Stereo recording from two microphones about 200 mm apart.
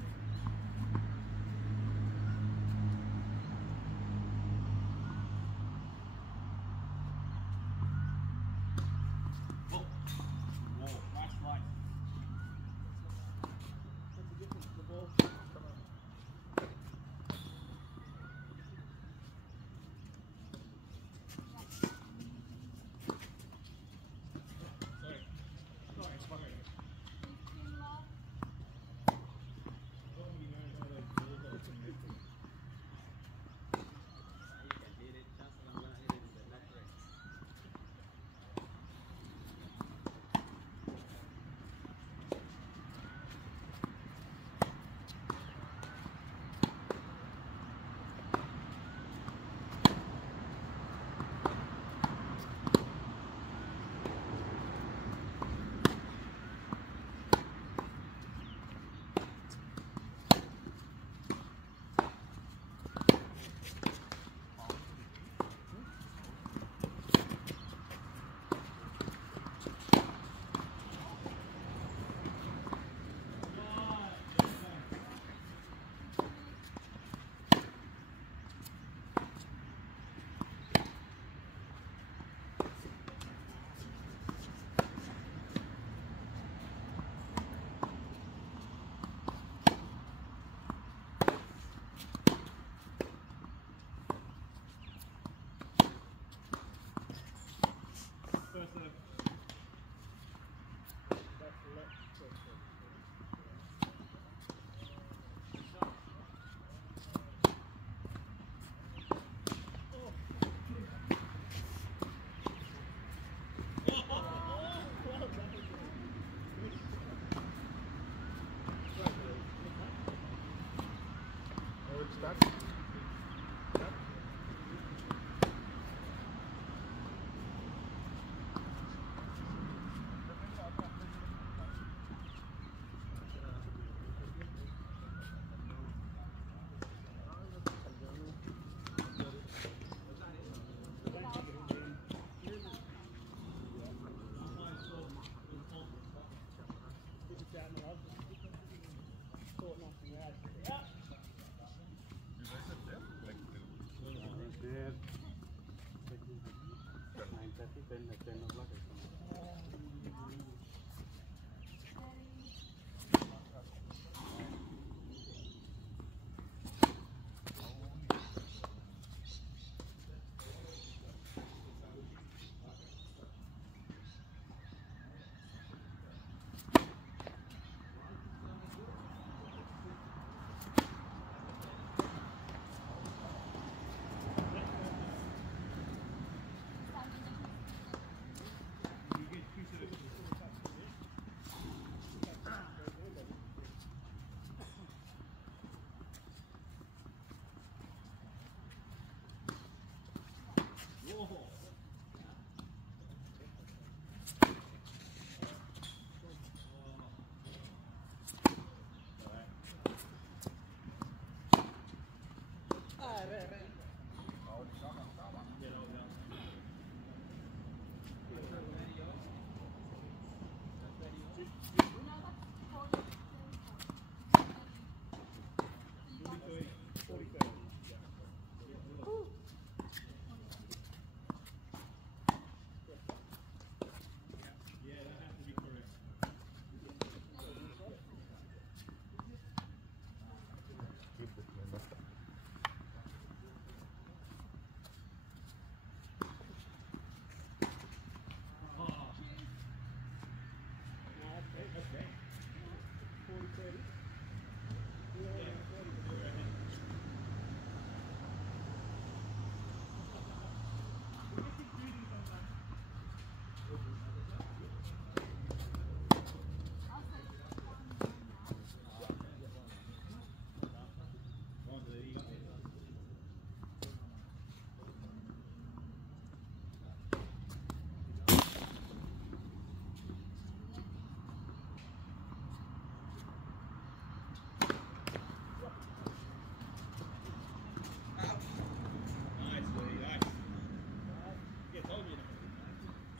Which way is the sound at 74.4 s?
25° right (ahead or behind).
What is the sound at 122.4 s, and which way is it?
Speech, 40° right (ahead or behind).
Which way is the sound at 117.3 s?
60° right (ahead or behind).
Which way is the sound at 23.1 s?
25° left (ahead or behind).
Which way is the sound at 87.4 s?
15° left (ahead or behind).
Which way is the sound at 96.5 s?
20° left (ahead or behind).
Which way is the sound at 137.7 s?
20° left (ahead or behind).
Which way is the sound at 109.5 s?
20° left (ahead or behind).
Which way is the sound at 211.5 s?
30° right (ahead or behind).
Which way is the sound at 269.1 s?
40° left (ahead or behind).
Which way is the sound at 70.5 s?
25° left (ahead or behind).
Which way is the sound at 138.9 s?
55° left (ahead or behind).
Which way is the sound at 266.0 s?
20° right (ahead or behind).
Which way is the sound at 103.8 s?
30° right (ahead or behind).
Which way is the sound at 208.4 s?
10° right (ahead or behind).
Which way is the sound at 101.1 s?
5° right (ahead or behind).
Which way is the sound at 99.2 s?
10° left (ahead or behind).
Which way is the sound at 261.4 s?
40° left (ahead or behind).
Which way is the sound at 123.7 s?
10° right (ahead or behind).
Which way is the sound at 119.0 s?
25° left (ahead or behind).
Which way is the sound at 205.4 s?
55° left (ahead or behind).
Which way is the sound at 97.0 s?
10° left (ahead or behind).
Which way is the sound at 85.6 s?
35° right (ahead or behind).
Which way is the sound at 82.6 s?
10° right (ahead or behind).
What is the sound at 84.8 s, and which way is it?
Chop, 10° left (ahead or behind).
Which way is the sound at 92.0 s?
35° right (ahead or behind).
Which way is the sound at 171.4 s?
40° left (ahead or behind).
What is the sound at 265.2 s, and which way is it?
Music, centre (ahead or behind).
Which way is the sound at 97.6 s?
20° left (ahead or behind).